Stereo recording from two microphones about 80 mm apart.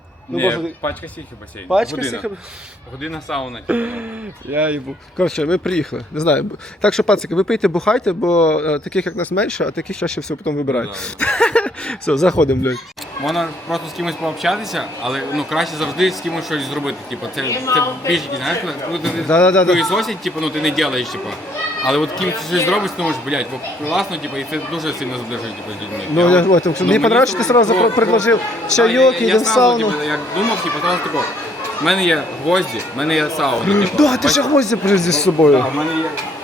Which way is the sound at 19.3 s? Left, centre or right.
Centre.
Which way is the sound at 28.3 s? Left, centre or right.
Left.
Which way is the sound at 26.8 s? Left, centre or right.
Centre.